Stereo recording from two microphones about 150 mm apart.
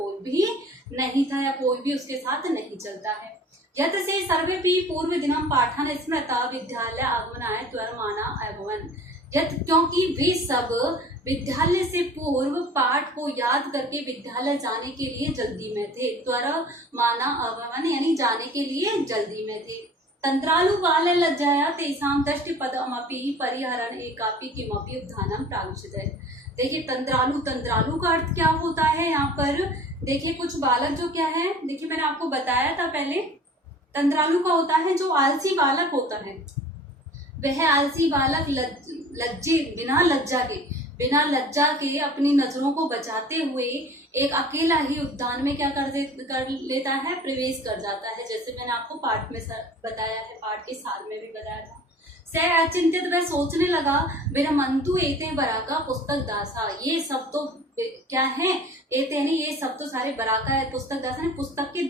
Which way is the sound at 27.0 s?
15° right (ahead or behind).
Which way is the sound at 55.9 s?
25° right (ahead or behind).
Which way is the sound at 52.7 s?
15° right (ahead or behind).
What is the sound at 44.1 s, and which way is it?
A woman's voice, 15° right (ahead or behind).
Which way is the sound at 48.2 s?
25° right (ahead or behind).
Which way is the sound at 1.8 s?
20° right (ahead or behind).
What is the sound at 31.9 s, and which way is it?
A woman's voice, 15° right (ahead or behind).